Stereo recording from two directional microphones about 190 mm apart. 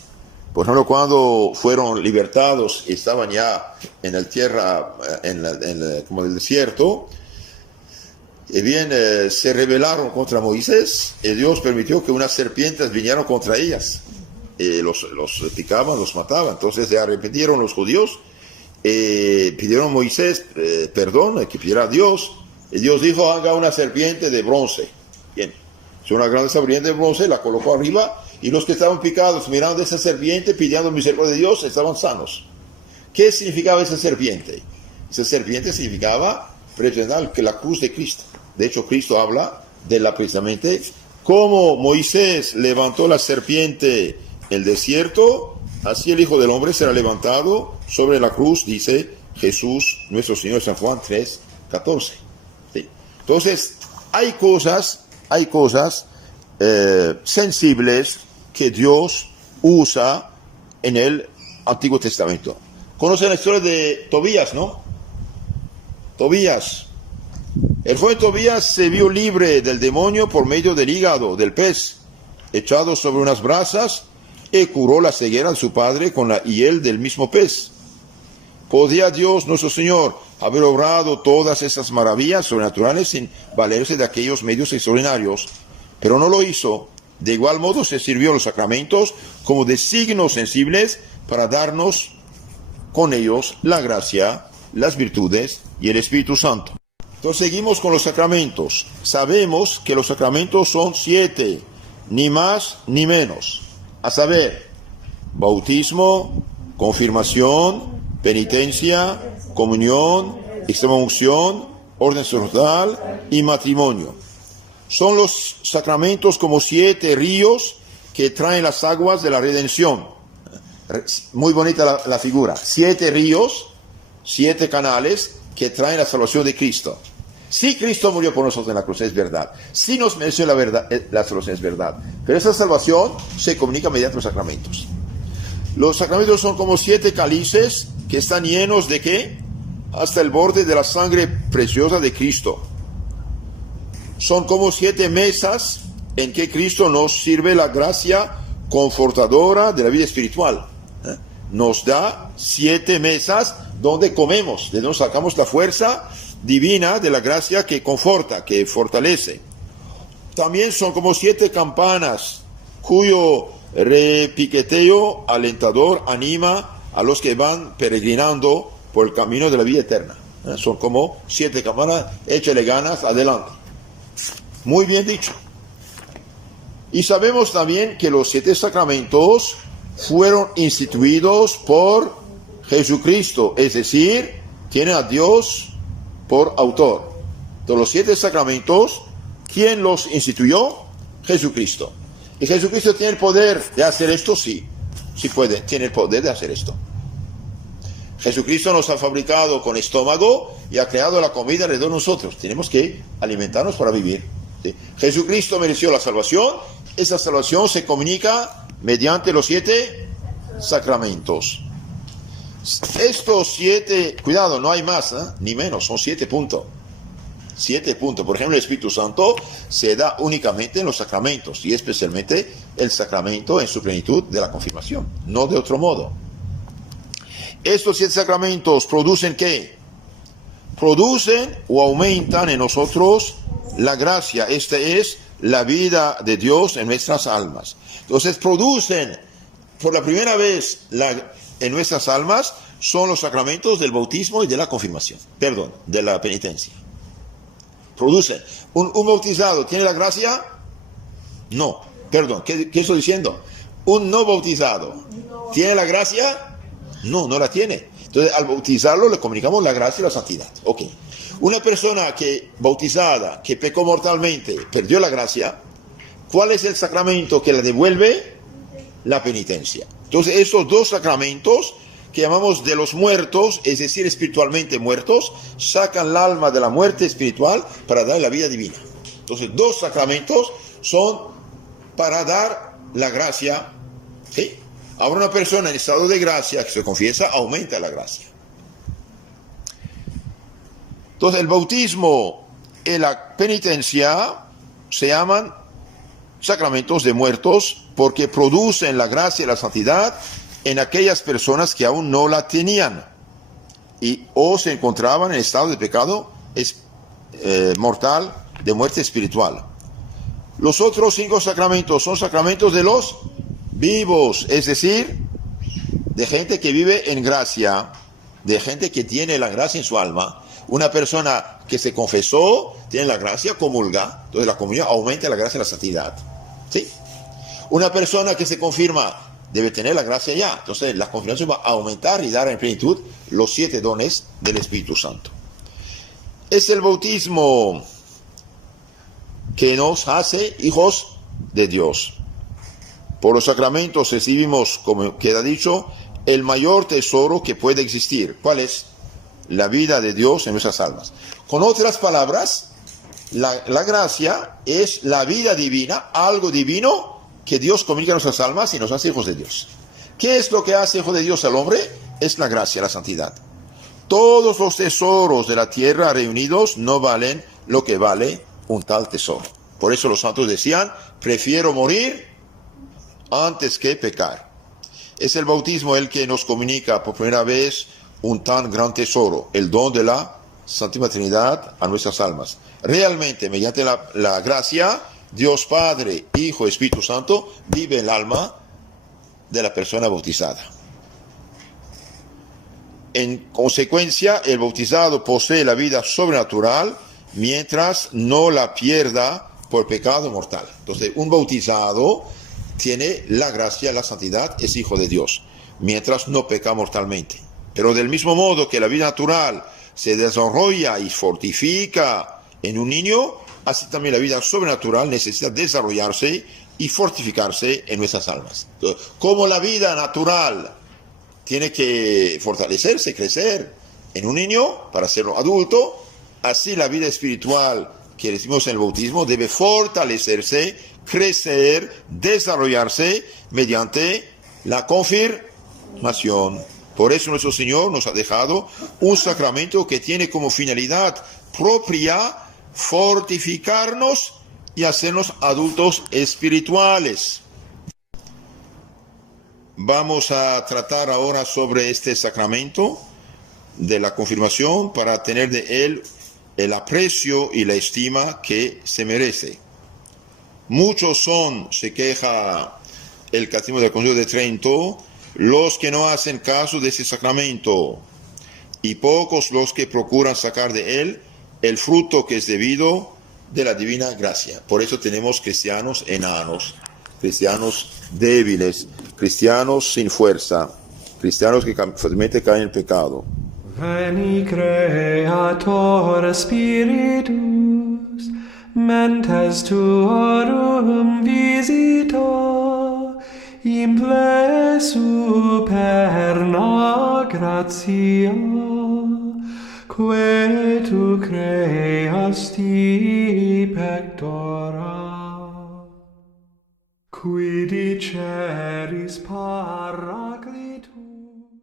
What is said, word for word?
Por ejemplo, cuando fueron libertados y estaban ya en la tierra, en, la, en la, como el desierto, y bien, eh, se rebelaron contra Moisés, y Dios permitió que unas serpientes vinieran contra ellas, y los, los picaban, los mataban. Entonces se arrepintieron los judíos, y pidieron a Moisés eh, perdón, que pidiera a Dios, y Dios dijo, haga una serpiente de bronce. Bien, hizo una gran serpiente de bronce, la colocó arriba, y los que estaban picados mirando esa serpiente, pidiendo misericordia de Dios, estaban sanos. ¿Qué significaba esa serpiente? Esa serpiente significaba representar la cruz de Cristo. De hecho, Cristo habla de la precisamente como Moisés levantó la serpiente en el desierto, así el Hijo del Hombre será levantado sobre la cruz, dice Jesús, nuestro Señor, San Juan tres, catorce. ¿Sí? Entonces, hay cosas, hay cosas eh, sensibles que Dios usa en el Antiguo Testamento. ¿Conocen la historia de Tobías, no? Tobías. El joven Tobías se vio libre del demonio por medio del hígado del pez, echado sobre unas brasas, y curó la ceguera de su padre con la hiel del mismo pez. ¿Podía Dios, nuestro Señor, haber obrado todas esas maravillas sobrenaturales sin valerse de aquellos medios extraordinarios? Pero no lo hizo. De igual modo se sirvió los sacramentos como de signos sensibles para darnos con ellos la gracia, las virtudes y el Espíritu Santo. Entonces seguimos con los sacramentos. Sabemos que los sacramentos son siete, ni más ni menos. A saber, bautismo, confirmación, penitencia, comunión, extrema unción, orden sacerdotal y matrimonio. Son los sacramentos como siete ríos que traen las aguas de la redención. Muy bonita la, la figura. Siete ríos, siete canales que traen la salvación de Cristo. Sí, Cristo murió por nosotros en la cruz, es verdad. Sí nos mereció la, verdad, la salvación, es verdad. Pero esa salvación se comunica mediante los sacramentos. Los sacramentos son como siete cálices que están llenos de ¿qué? Hasta el borde de la sangre preciosa de Cristo. Son como siete mesas en que Cristo nos sirve la gracia confortadora de la vida espiritual. ¿Eh? Nos da siete mesas donde comemos, de donde sacamos la fuerza divina de la gracia que conforta, que fortalece. También son como siete campanas cuyo repiqueteo alentador anima a los que van peregrinando por el camino de la vida eterna. ¿Eh? Son como siete campanas, échale ganas, adelante. Muy bien dicho. Y sabemos también que los siete sacramentos fueron instituidos por Jesucristo, es decir, tienen a Dios por autor. Entonces, los siete sacramentos, ¿quién los instituyó? Jesucristo. ¿Y Jesucristo tiene el poder de hacer esto? Sí, sí puede, tiene el poder de hacer esto. Jesucristo nos ha fabricado con estómago y ha creado la comida alrededor de nosotros. Tenemos que alimentarnos para vivir. ¿Sí? Jesucristo mereció la salvación. Esa salvación se comunica mediante los siete sacramentos. Estos siete, cuidado, no hay más, ¿eh? ni menos, son siete puntos. Siete puntos. Por ejemplo, el Espíritu Santo se da únicamente en los sacramentos y especialmente el sacramento en su plenitud de la confirmación, no de otro modo. Estos siete sacramentos producen ¿qué? Producen o aumentan en nosotros la gracia. Esta es la vida de Dios en nuestras almas. Entonces producen por la primera vez la, en nuestras almas son los sacramentos del bautismo y de la confirmación, perdón, de la penitencia. Producen. ¿Un, un bautizado tiene la gracia? No, perdón, ¿qué, qué estoy diciendo? ¿Un no bautizado tiene la gracia? No, no la tiene. Entonces al bautizarlo le comunicamos la gracia y la santidad. Ok. Una persona que bautizada, que pecó mortalmente, perdió la gracia, ¿Cuál es el sacramento que la devuelve? La penitencia. Entonces, estos dos sacramentos que llamamos de los muertos, es decir, espiritualmente muertos, sacan el alma de la muerte espiritual para dar la vida divina. Entonces, dos sacramentos son para dar la gracia. ¿Sí? Ahora, una persona en estado de gracia que se confiesa, aumenta la gracia. Entonces, el bautismo y la penitencia se llaman sacramentos de muertos porque producen la gracia y la santidad en aquellas personas que aún no la tenían y o se encontraban en estado de pecado es, eh, mortal, de muerte espiritual. Los otros cinco sacramentos son sacramentos de los vivos, es decir, de gente que vive en gracia, de gente que tiene la gracia en su alma. Una persona que se confesó, tiene la gracia, comulga, entonces la comunión aumenta la gracia y la santidad. ¿Sí? Una persona que se confirma debe tener la gracia ya, entonces la confirmación va a aumentar y dar en plenitud los siete dones del Espíritu Santo. Es el bautismo que nos hace hijos de Dios. Por los sacramentos recibimos, como queda dicho, el mayor tesoro que puede existir. ¿Cuál es? La vida de Dios en nuestras almas. Con otras palabras, la, la gracia es la vida divina, algo divino que Dios comunica a nuestras almas y nos hace hijos de Dios. ¿Qué es lo que hace hijo de Dios al hombre? Es la gracia, la santidad. Todos los tesoros de la tierra reunidos no valen lo que vale un tal tesoro. Por eso los santos decían, prefiero morir antes que pecar. Es el bautismo el que nos comunica por primera vez un tan gran tesoro, el don de la Santísima Trinidad a nuestras almas. Realmente, mediante la, la gracia, Dios Padre, Hijo, Espíritu Santo, vive el alma de la persona bautizada. En consecuencia, el bautizado posee la vida sobrenatural mientras no la pierda por pecado mortal. Entonces, un bautizado tiene la gracia, la santidad, es hijo de Dios, mientras no peca mortalmente. Pero del mismo modo que la vida natural se desarrolla y fortifica en un niño, así también la vida sobrenatural necesita desarrollarse y fortificarse en nuestras almas. Entonces, como la vida natural tiene que fortalecerse, crecer en un niño para ser adulto, así la vida espiritual que recibimos en el bautismo debe fortalecerse, crecer, desarrollarse mediante la confirmación. Por eso nuestro Señor nos ha dejado un sacramento que tiene como finalidad propia fortificarnos y hacernos adultos espirituales. Vamos a tratar ahora sobre este sacramento de la confirmación para tener de él el aprecio y la estima que se merece. Muchos son, se queja el Catecismo del Concilio de Trento, los que no hacen caso de ese sacramento, y pocos los que procuran sacar de él el fruto que es debido de la divina gracia. Por eso tenemos cristianos enanos, cristianos débiles, cristianos sin fuerza, cristianos que fácilmente caen en pecado. Veni Creator Spiritus, mentes tuorum visita, imple superna gratia, que tu creasti pectora, qui diceris Paraclitus.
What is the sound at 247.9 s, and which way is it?
A man's voice, 35° right (ahead or behind).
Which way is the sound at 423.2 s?
50° right (ahead or behind).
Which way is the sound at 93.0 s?
25° right (ahead or behind).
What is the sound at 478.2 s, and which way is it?
Speech, 15° right (ahead or behind).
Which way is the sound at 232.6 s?
25° right (ahead or behind).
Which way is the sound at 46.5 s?
45° right (ahead or behind).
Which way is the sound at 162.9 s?
35° right (ahead or behind).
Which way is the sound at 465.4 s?
35° right (ahead or behind).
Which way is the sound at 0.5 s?
20° right (ahead or behind).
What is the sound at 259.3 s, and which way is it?
Speech, 35° right (ahead or behind).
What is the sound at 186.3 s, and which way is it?
A man's voice, 25° right (ahead or behind).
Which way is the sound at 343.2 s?
30° right (ahead or behind).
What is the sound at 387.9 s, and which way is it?
Speech, 30° right (ahead or behind).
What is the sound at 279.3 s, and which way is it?
A man's voice, 40° right (ahead or behind).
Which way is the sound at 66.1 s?
45° right (ahead or behind).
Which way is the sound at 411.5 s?
45° right (ahead or behind).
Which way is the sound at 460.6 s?
35° right (ahead or behind).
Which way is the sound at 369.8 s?
40° right (ahead or behind).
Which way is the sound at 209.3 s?
30° right (ahead or behind).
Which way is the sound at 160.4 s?
35° right (ahead or behind).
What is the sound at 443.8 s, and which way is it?
Speech, 35° right (ahead or behind).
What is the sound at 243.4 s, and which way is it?
Speech, 45° right (ahead or behind).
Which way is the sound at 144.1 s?
25° right (ahead or behind).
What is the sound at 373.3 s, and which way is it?
A man's voice, 30° right (ahead or behind).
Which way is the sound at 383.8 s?
35° right (ahead or behind).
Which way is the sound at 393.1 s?
35° right (ahead or behind).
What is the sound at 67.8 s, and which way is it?
A man's voice, 35° right (ahead or behind).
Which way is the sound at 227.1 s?
25° right (ahead or behind).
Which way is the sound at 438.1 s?
30° right (ahead or behind).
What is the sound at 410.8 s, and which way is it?
Speech, 30° right (ahead or behind).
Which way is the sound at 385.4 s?
40° right (ahead or behind).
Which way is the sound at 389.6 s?
30° right (ahead or behind).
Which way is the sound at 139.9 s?
30° right (ahead or behind).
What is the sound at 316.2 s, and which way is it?
Speech, 25° right (ahead or behind).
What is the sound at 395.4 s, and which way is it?
Speech, 25° right (ahead or behind).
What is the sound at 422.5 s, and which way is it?
Speech, 35° right (ahead or behind).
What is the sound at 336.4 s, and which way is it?
Speech, 30° right (ahead or behind).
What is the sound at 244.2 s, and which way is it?
A man's voice, 25° right (ahead or behind).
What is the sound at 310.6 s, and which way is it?
Speech, 30° right (ahead or behind).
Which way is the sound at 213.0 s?
30° right (ahead or behind).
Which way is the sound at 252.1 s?
35° right (ahead or behind).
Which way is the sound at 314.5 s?
20° right (ahead or behind).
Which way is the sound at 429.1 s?
35° right (ahead or behind).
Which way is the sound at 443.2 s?
50° right (ahead or behind).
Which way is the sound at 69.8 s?
30° right (ahead or behind).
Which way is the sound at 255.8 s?
40° right (ahead or behind).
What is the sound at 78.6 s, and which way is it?
A man's voice, 30° right (ahead or behind).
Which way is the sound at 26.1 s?
45° right (ahead or behind).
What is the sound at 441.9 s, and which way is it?
Speech, 35° right (ahead or behind).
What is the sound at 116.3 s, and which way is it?
Speech, 30° right (ahead or behind).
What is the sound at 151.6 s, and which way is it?
A man's voice, 30° right (ahead or behind).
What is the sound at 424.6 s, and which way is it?
Speech, 30° right (ahead or behind).